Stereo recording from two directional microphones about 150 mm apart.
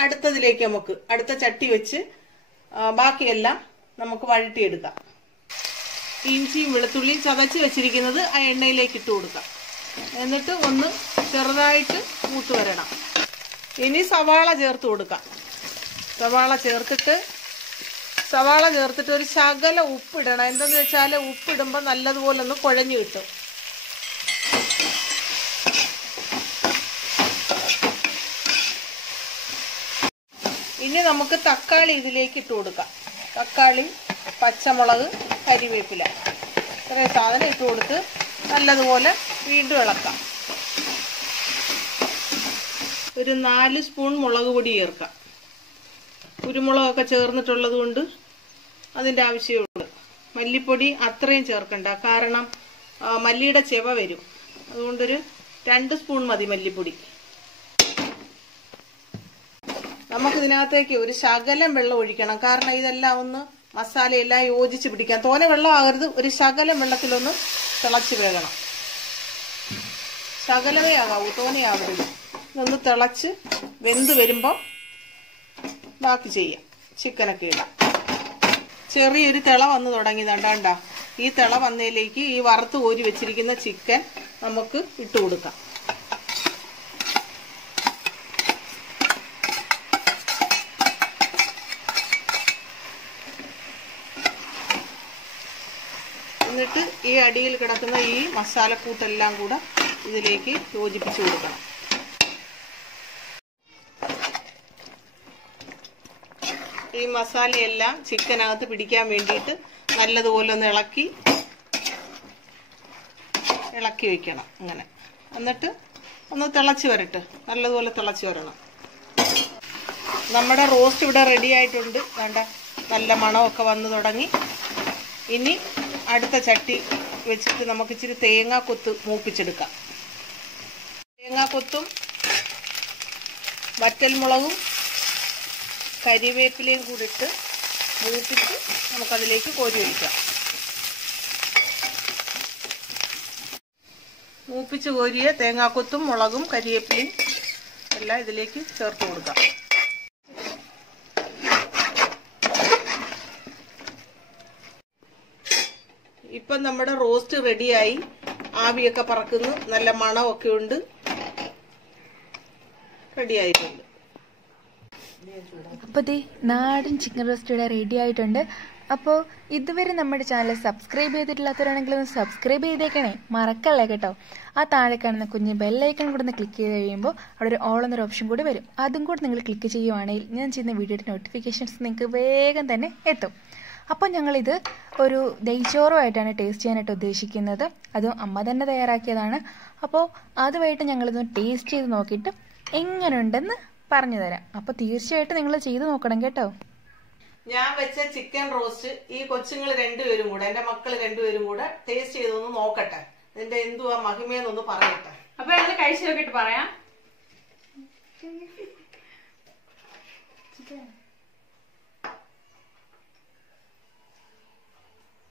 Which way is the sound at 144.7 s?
15° right (ahead or behind).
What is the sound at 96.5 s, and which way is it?
Speech, 35° left (ahead or behind).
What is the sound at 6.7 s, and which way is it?
Speech, 40° left (ahead or behind).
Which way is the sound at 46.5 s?
40° left (ahead or behind).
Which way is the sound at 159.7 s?
60° left (ahead or behind).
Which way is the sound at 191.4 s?
30° right (ahead or behind).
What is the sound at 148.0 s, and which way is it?
Speech, 10° right (ahead or behind).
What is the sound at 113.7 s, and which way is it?
Speech, 50° left (ahead or behind).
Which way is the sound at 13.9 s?
40° left (ahead or behind).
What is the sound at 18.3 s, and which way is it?
Speech, 35° left (ahead or behind).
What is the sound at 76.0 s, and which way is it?
Speech, 35° left (ahead or behind).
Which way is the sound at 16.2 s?
40° left (ahead or behind).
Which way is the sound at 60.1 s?
30° left (ahead or behind).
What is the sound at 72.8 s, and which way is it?
Speech, 30° left (ahead or behind).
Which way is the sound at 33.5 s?
35° left (ahead or behind).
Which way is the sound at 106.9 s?
45° left (ahead or behind).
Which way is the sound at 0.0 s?
40° left (ahead or behind).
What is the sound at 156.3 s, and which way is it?
Speech, 60° left (ahead or behind).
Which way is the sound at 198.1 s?
25° left (ahead or behind).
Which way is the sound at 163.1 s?
55° left (ahead or behind).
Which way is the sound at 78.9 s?
40° left (ahead or behind).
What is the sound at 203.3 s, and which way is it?
A man's voice, 30° left (ahead or behind).